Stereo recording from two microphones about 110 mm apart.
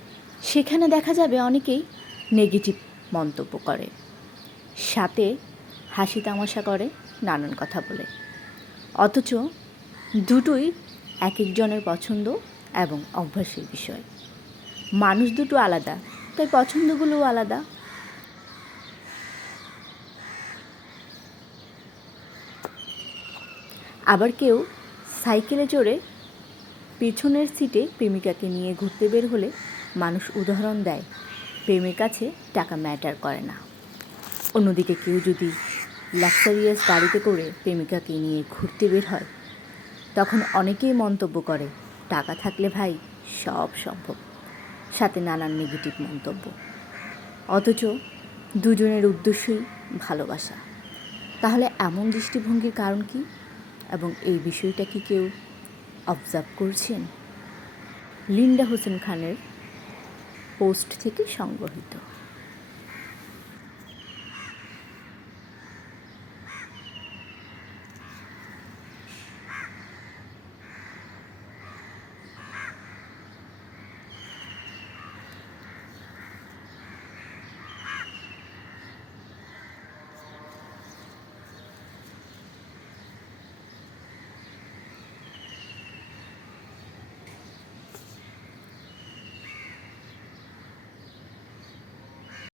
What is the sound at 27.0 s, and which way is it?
Speech, 10° left (ahead or behind).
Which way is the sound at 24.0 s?
20° left (ahead or behind).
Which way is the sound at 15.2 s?
5° left (ahead or behind).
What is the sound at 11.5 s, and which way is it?
A woman's voice, 5° left (ahead or behind).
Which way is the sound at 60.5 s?
15° left (ahead or behind).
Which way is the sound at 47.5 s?
20° left (ahead or behind).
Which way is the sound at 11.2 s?
20° left (ahead or behind).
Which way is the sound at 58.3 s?
15° left (ahead or behind).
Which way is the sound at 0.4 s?
5° left (ahead or behind).